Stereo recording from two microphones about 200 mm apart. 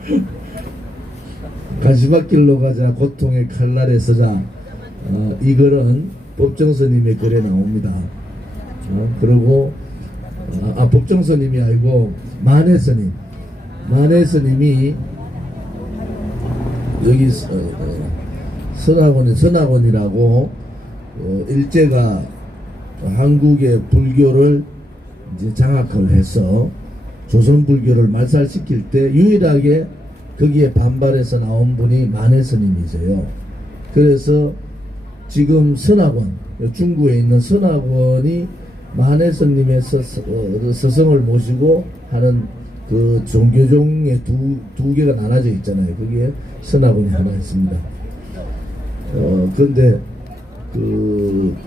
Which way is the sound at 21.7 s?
45° right (ahead or behind).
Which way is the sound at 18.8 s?
40° right (ahead or behind).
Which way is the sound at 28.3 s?
45° right (ahead or behind).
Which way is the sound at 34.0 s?
45° right (ahead or behind).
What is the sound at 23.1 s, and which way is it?
Speech, 45° right (ahead or behind).